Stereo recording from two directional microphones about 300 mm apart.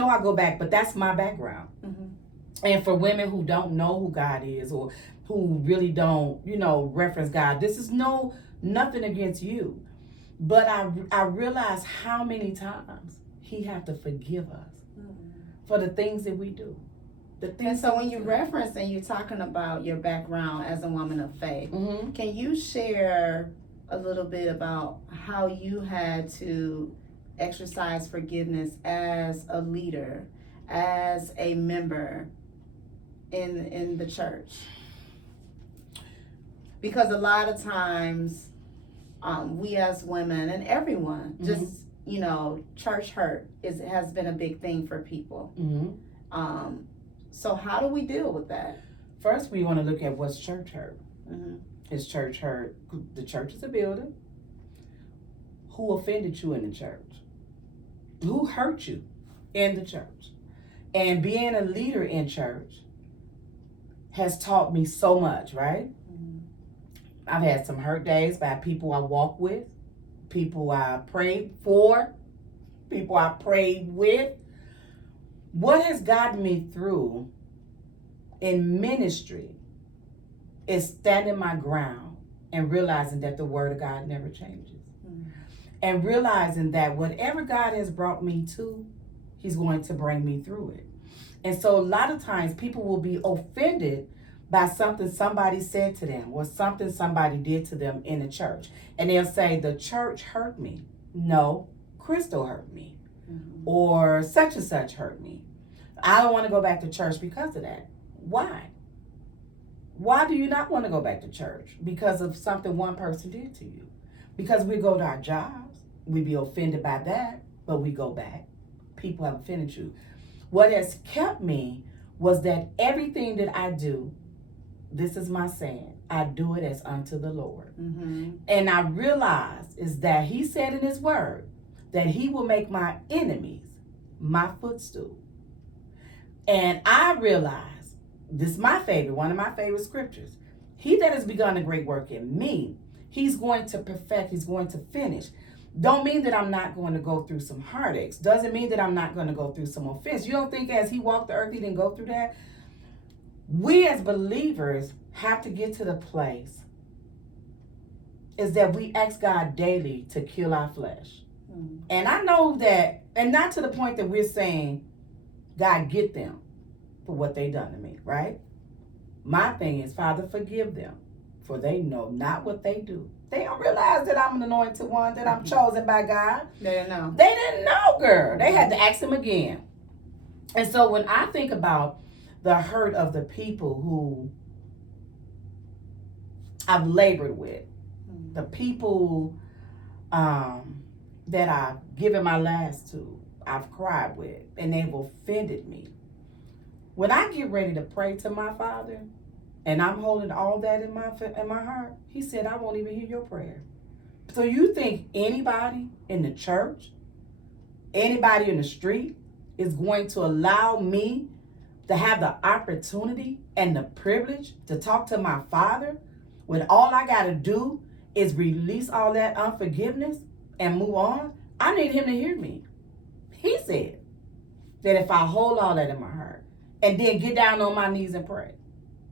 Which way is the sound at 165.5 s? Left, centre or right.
Centre.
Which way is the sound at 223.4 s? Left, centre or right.
Centre.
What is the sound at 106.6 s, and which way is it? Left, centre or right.
A woman's voice, centre.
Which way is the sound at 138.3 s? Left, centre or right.
Centre.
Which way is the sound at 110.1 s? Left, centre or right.
Centre.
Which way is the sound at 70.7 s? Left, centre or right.
Centre.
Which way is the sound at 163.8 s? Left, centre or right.
Centre.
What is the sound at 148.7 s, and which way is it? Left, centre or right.
Speech, centre.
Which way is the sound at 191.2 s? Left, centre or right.
Centre.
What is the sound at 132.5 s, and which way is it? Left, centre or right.
A woman's voice, centre.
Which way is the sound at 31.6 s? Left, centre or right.
Centre.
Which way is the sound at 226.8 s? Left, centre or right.
Centre.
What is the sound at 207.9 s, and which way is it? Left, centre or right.
Speech, centre.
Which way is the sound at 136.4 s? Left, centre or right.
Centre.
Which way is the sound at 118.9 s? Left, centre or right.
Centre.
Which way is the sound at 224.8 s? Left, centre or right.
Centre.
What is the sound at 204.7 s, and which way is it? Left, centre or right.
Speech, centre.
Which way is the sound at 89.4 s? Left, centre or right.
Centre.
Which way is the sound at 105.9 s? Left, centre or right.
Centre.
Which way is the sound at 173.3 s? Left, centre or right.
Centre.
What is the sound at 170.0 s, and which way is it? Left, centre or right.
Speech, centre.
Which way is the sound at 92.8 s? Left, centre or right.
Centre.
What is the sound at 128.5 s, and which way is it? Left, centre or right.
A woman's voice, centre.